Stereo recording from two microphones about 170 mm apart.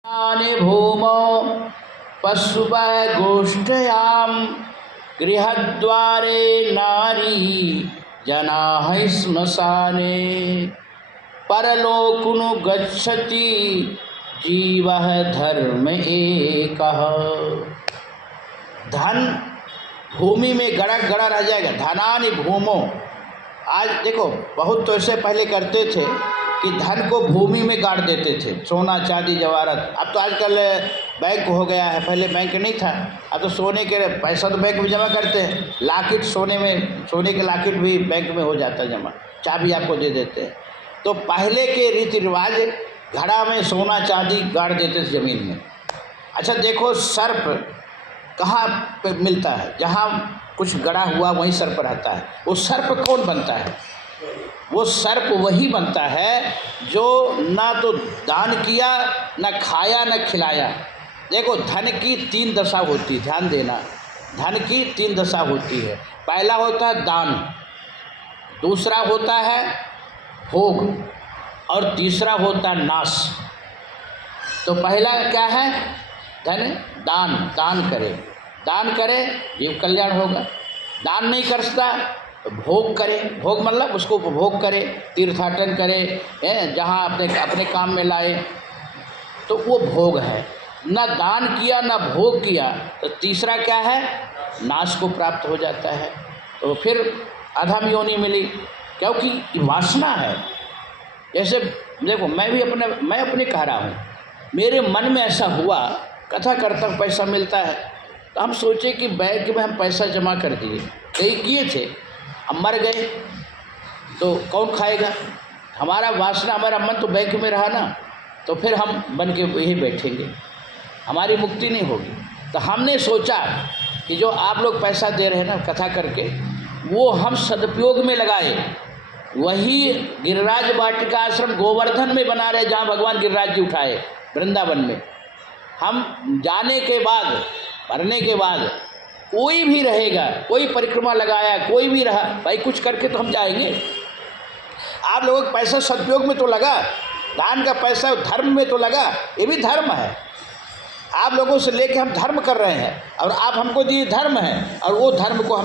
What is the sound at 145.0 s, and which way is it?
A man's voice, 25° left (ahead or behind).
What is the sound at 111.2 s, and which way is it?
A man's voice, 20° left (ahead or behind).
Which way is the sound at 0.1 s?
20° left (ahead or behind).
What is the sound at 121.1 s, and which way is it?
A man's voice, 25° left (ahead or behind).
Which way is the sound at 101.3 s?
25° left (ahead or behind).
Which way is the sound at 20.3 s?
25° left (ahead or behind).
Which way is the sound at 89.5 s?
20° left (ahead or behind).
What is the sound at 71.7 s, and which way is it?
A man's voice, 25° left (ahead or behind).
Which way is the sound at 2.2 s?
20° left (ahead or behind).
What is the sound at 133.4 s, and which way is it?
A man's voice, 25° left (ahead or behind).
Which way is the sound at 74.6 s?
20° left (ahead or behind).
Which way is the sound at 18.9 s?
20° left (ahead or behind).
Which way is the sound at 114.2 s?
25° left (ahead or behind).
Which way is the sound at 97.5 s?
20° left (ahead or behind).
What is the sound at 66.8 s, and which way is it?
A man's voice, 20° left (ahead or behind).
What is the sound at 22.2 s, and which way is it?
A man's voice, 25° left (ahead or behind).